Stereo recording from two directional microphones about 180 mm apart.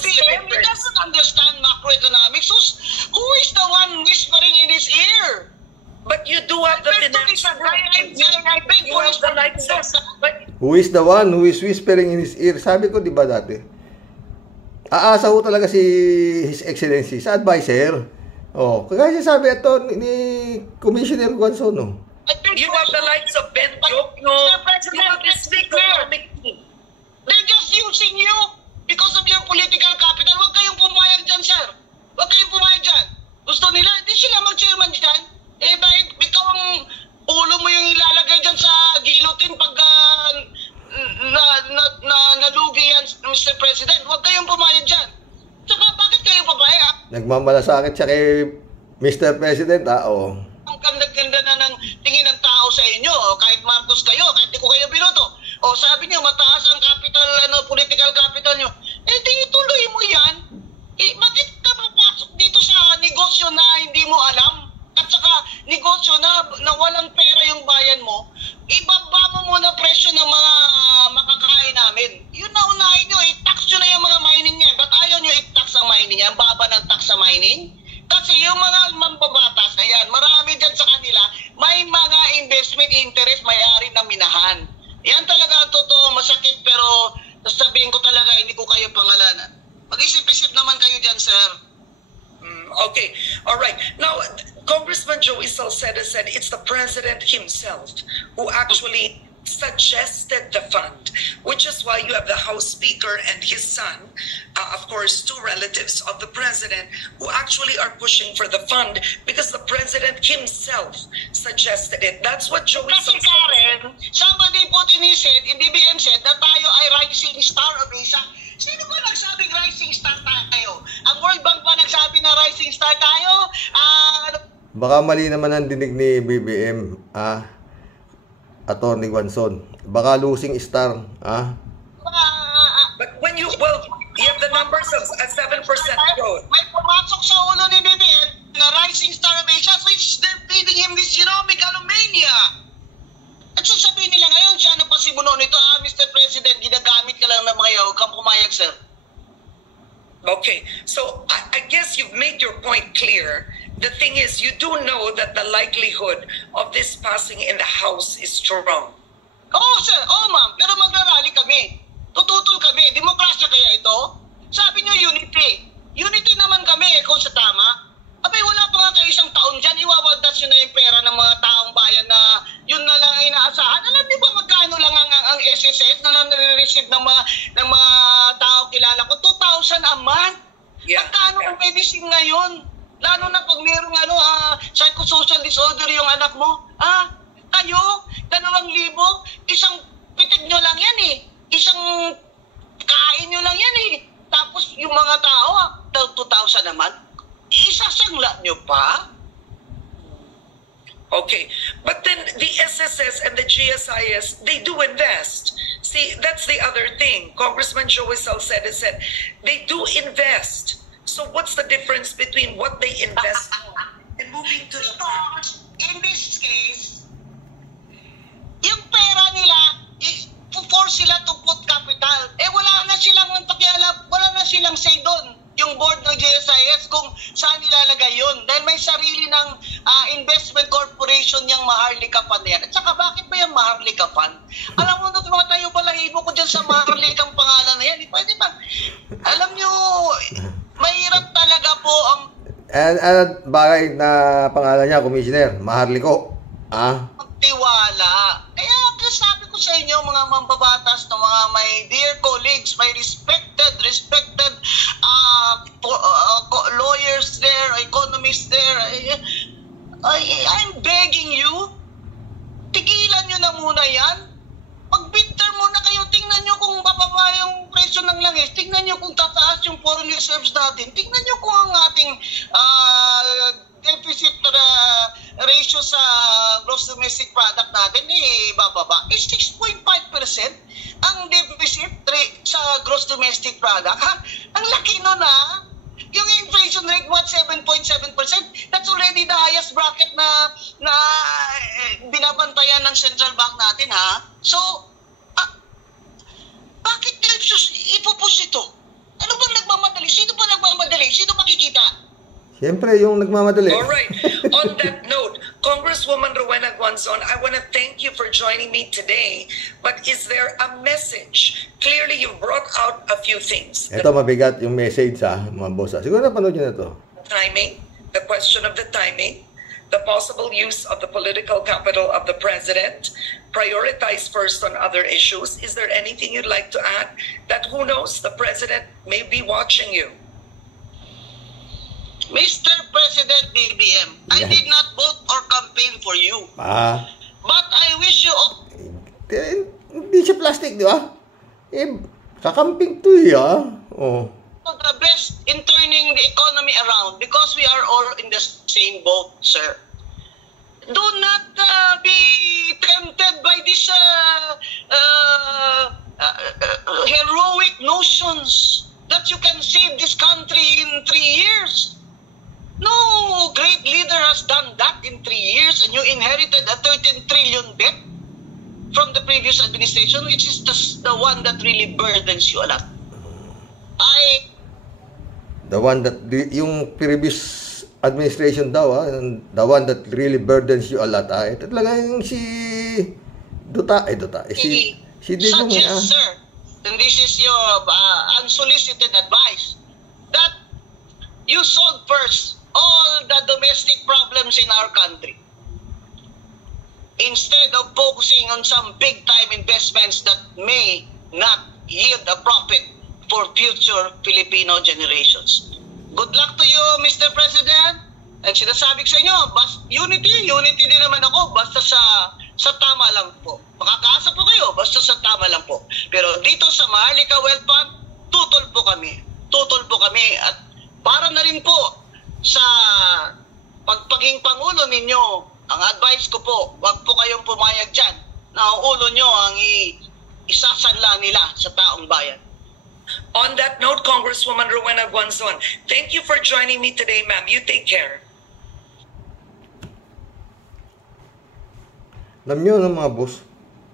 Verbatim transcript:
See, he doesn't understand macroeconomics. Who's, who is the one whispering in his ear? But you do have the finance. I, I, I, I beg for his license. Who is the one who is whispering in his ear? Sabi ko, di ba dati? Aasa ho talaga si His Excellency sa advisor. Oh, kaya siya sabi ito ni Commissioner Guanzon, no? You have the likes of Ben Jokno. You have this big economic team. They're just using you because of your political capital. Huwag kayong pumayag dyan, sir. Huwag kayong pumayag dyan. Gusto nila, hindi sila mag-chairman dyan. Eh, bakit ikaw ang ulo mo yung ilalagay dyan sa guillotine pag uh, na, na, na, nalugi yan, Mister President? Huwag kayong pumayag dyan. Tsaka, bakit kayo papayag? Nagmamalasakit siya kay Mister President, ah, oo. Ang ganda-ganda na ng tingin ng tao sa inyo, kahit Marcos kayo, kahit di ko kayo binoto. O sabi niyo, mataas ang capital, ano, political capital niyo. Eh, di ituloy mo yan. Eh, bakit ka papasok dito sa negosyo na hindi mo alam? At saka, negosyo na, na walang pera yung bayan mo, ibaba mo muna presyo ng mga makakain namin. Yun na unahin nyo, i-tax nyo na yung mga mining niya. Ba't ayaw nyo i-tax ang mining niya? Ang baba ng tax sa mining? Kasi yung mga mambabatas, ayan, marami dyan sa kanila, may mga investment interest, may-ari na minahan. Yan talaga ang totoo, masakit, pero sasabihin ko talaga, hindi ko kayo pangalanan. Mag-isip-isip naman kayo dyan, sir. Mm, okay, all right. Now, Congressman Joey Salceda said it's the president himself who actually suggested the fund, which is why you have the House Speaker and his son, uh, of course, two relatives of the president, who actually are pushing for the fund because the president himself suggested it. That's what Joey Kasi Karen, somebody put in his head, in D B M said, na tayo ay rising star of Isa. Sino ba nagsabing rising star tayo? Ang World Bank ba nagsabi na rising star tayo? Uh, Baka mali naman ang dinig ni B B M, ah, Attorney Guanzon. Baka losing star, ah. But when you, well, you have the numbers of a seven percent growth. May pumasok sa ulo ni B B M na rising star of Asia, which they're feeding him this, you know, megalomania. At sasabihin nila ngayon, siya na pasimuno nito, ah, Mister President, ginagamit ka lang ng mga yaw, kang pumayag, sir. Okay, so I, I guess you've made your point clear. The thing is, you do know that the likelihood of this passing in the House is strong. Oo, sir. Oo, ma'am. Pero magrarally kami. Tututol kami. Demokrasya kaya ito? Sabi nyo, unity. Unity naman kami kung sa tama. Abay, wala pa nga kayo isang taon dyan. Iwawaldas nyo na yung pera ng mga taong bayan na yun na lang inaasahan. Alam niyo ba magkano lang ang, ang S S S na nare-receive ng mga, ng mga tao kilala ko? two thousand a month? Yeah. Magkano ang medicine ngayon? Lalo na pag mayroong ano, uh, psychosocial disorder yung anak mo. Ah, kayo, dalawang libo, isang pitig nyo lang yan eh. Isang kain nyo lang yan eh. Tapos yung mga tao, two thousand naman, isasangla nyo pa? Okay, but then the S S S and the G S I S, they do invest. See, that's the other thing. Congressman Joey Salceda said, they do invest. So what's the difference between what they invest and moving to the fund? In this case, yung pera nila, force sila to put capital. Eh wala na silang pakialam, wala na silang say doon. Yung board ng G S I S kung saan nilalagay yun. Dahil may sarili ng uh, investment corporation yung Maharlika Fund yan. At saka bakit ba yung Maharlika Fund? Alam mo, mga tayo balahibo ko dyan sa Maharlika ang pangalan na yan. Pwede ba? Alam nyo, mahirap talaga po ang... And, and bagay na pangalan niya, Commissioner, Maharlika. Ah? Tiwala. Kaya sabi ko sa inyo, mga mambabatas, na mga my dear colleagues, my respected, respected uh, uh, lawyers there, economists there, I, I, I'm begging you, tigilan nyo na muna yan. Pag-winter muna kayo, tingnan nyo kung bababa yung presyo ng langis, tingnan nyo kung tataas yung foreign reserves natin, tingnan nyo kung ang ating uh, deficit uh, ratio sa gross domestic product natin eh bababa. Is six point five percent ang deficit sa gross domestic product. Ha? Ang laki nun ha. Yung inflation rate what seven point seven percent. That's already the highest bracket na na eh, binabantayan ng central bank natin ha. So ah, bakit ipupus ito? Ano bang nagmamadali? Sino ba nagmamadali? Sino makikita? Siyempre, yung nagmamadali. Alright. On that note, Congresswoman Rowena Guanzon, I want to thank you for joining me today. But is there a message? Clearly, you brought out a few things. Ito mabigat yung message sa mga boss. Siguro napanood nyo na ito. Timing, the question of the timing, the possible use of the political capital of the president, prioritize first on other issues. Is there anything you'd like to add? That who knows, the president may be watching you. Mister President B B M, I did not vote or campaign for you. Ah. But I wish you... Eh, hindi siya plastic, di ba? Eh, kakamping to ya. Oh. The best in turning the economy around because we are all in the same boat, sir. Do not uh, be tempted by these uh, uh, uh, heroic notions that you can save this country in three years. No great leader has done that in three years and you inherited a thirteen trillion debt from the previous administration, which is the, the one that really burdens you a lot. I... The one that, the, yung previous administration daw, ah, the one that really burdens you a lot, ah, ito talaga yung si Duta, eh Duta, eh, si, si Digong, ah. Sir, and this is your uh, unsolicited advice, that you solve first all the domestic problems in our country instead of focusing on some big-time investments that may not yield a profit for future Filipino generations. Good luck to you, Mister President. And sinasabi ko sa inyo, bas, unity, unity din naman ako, basta sa sa tama lang po. Makakaasa po kayo, basta sa tama lang po. Pero dito sa Maharlika Wealth Fund, tutol po kami. Tutol po kami at para na rin po sa pagpaging Pangulo ninyo, ang advice ko po, wag po kayong pumayag dyan na ang ulo nyo ang isasanla nila sa taong bayan. On that note, Congresswoman Rowena Guanzon, thank you for joining me today, ma'am. You take care. Alam nyo ng mga boss,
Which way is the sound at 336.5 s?
5° left (ahead or behind).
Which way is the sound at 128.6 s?
Centre (ahead or behind).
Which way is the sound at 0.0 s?
35° right (ahead or behind).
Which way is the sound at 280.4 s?
35° right (ahead or behind).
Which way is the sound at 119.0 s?
25° right (ahead or behind).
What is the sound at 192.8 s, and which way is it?
A woman's voice, 35° right (ahead or behind).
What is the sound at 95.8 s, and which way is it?
Speech, 30° right (ahead or behind).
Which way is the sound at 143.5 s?
35° right (ahead or behind).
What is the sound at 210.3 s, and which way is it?
Speech, 35° right (ahead or behind).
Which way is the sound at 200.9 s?
35° right (ahead or behind).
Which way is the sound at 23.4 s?
35° right (ahead or behind).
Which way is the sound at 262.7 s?
30° right (ahead or behind).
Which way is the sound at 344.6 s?
35° right (ahead or behind).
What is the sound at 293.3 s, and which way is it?
A woman's voice, centre (ahead or behind).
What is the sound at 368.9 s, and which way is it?
A man's voice, 35° right (ahead or behind).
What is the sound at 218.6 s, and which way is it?
A woman's voice, 30° right (ahead or behind).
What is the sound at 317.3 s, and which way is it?
A man's voice, 35° right (ahead or behind).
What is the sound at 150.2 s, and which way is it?
A man's voice, 35° right (ahead or behind).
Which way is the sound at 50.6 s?
35° right (ahead or behind).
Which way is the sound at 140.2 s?
Centre (ahead or behind).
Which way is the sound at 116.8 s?
30° right (ahead or behind).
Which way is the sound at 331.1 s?
35° right (ahead or behind).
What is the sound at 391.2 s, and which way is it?
A man's voice, 30° right (ahead or behind).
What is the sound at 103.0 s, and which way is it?
A woman's voice, centre (ahead or behind).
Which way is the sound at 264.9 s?
30° right (ahead or behind).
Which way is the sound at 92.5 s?
30° right (ahead or behind).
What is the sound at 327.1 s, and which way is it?
A man's voice, 30° right (ahead or behind).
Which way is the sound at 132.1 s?
35° right (ahead or behind).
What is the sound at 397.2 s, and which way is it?
A man's voice, 30° right (ahead or behind).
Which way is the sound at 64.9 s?
30° right (ahead or behind).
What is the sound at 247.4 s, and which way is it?
A woman's voice, 30° right (ahead or behind).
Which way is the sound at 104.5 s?
Centre (ahead or behind).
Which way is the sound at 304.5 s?
30° right (ahead or behind).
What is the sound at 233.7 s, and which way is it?
A woman's voice, 30° right (ahead or behind).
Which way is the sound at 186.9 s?
35° right (ahead or behind).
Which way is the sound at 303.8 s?
30° right (ahead or behind).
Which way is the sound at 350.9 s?
35° right (ahead or behind).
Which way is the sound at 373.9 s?
35° right (ahead or behind).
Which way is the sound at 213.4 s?
20° right (ahead or behind).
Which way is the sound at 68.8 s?
35° right (ahead or behind).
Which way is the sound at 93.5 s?
35° right (ahead or behind).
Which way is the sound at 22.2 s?
30° right (ahead or behind).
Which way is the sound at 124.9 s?
Centre (ahead or behind).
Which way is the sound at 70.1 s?
30° right (ahead or behind).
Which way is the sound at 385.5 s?
30° right (ahead or behind).